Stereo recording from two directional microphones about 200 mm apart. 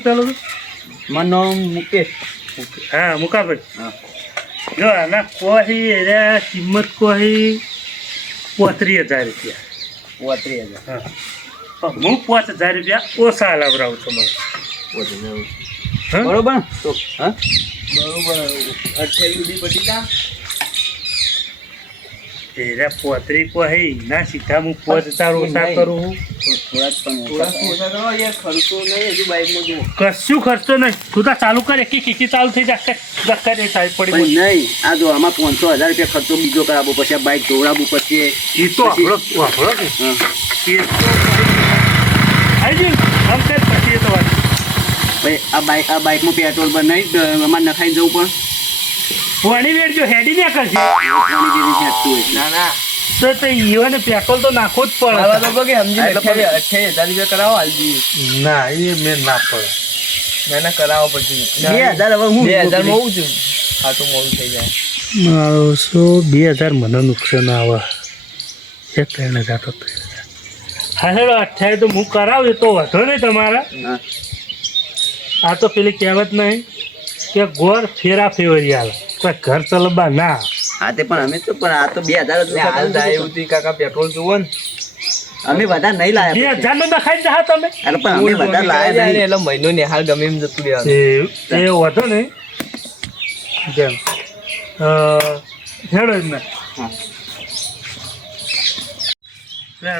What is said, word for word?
ચાલો મારું નામ મુકેશ. હા મુકાભાઈ. હા જો આના કોઈ એને કિંમત કોઈ પોત્રીસ હજાર રૂપિયા. પોત્રીસ હજાર હા હું પાંચ હજાર રૂપિયા ઓછા લાવરાવું છું મારે. બરોબર તો હા બરોબર અઠ્યાવીસ સુધી પટી જા. એરા પોત્રી કોઈ ના સીધા હું પાંચ હજાર ઓછા કરું. કશું ખર્ચો નહીં. તું તો ચાલુ કરે કે ખીચી ચાલુ થઈ જશે સાહેબ પડી નહીં. આ જો આમાં પાંચસો હજાર રૂપિયા ખર્ચો બીજો કરાવવો પછી આ બાઇક દોડાવવું પછી એ તો આ બાઇક આ બાઇકમાં પેટ્રોલ પર નહીં અમારે નખાઈ જવું પણ પાણી વેડજો હેડી ને કરશે. ના ના તો તો ઈવન પેટ્રોલ તો નાખવું જ પડે. કે સમજી અઠ્યાવીસ હજાર રૂપિયા કરાવો હાલજી. ના એ મેં ના પડે. ના ના કરાવો પછી બે હજાર હવે હું બે હજાર માં છું. હા તો મોડું થઈ જાય. મારો સો બે હજાર મને નુકસાન આવે છે. ત્રણ હજાર તો હા હેડો અઠ્યાવીસ તો હું કરાવું તો વધો નહીં તમારા. આ તો પેલી કહેવત નહીં કે ગોર ફેરા ફેવરી હાલ ઘર ચલબા ના. હા તે પણ અમે તો પણ આ તો બે હજાર કાકા પેટ્રોલ જુઓ ને અમે બધા નહીં લાયા. બે હજાર નો દેખાઈ જા તમે એટલે પણ અમે બધા લાયા નહીં એટલે મહિનો ને હાલ ગમે એમ જતું રહેવાનું. એ વધો નહીં જેમ હેડો જ ને. હા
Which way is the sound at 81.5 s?
10° left (ahead or behind).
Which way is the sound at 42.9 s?
Centre (ahead or behind).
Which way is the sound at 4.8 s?
5° left (ahead or behind).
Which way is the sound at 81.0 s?
5° left (ahead or behind).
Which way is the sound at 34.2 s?
5° left (ahead or behind).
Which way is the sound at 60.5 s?
Centre (ahead or behind).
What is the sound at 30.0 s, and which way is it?
Speech, centre (ahead or behind).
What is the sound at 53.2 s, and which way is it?
Speech, 10° left (ahead or behind).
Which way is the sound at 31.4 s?
10° left (ahead or behind).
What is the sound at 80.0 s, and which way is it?
A man's voice, 15° left (ahead or behind).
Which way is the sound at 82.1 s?
Centre (ahead or behind).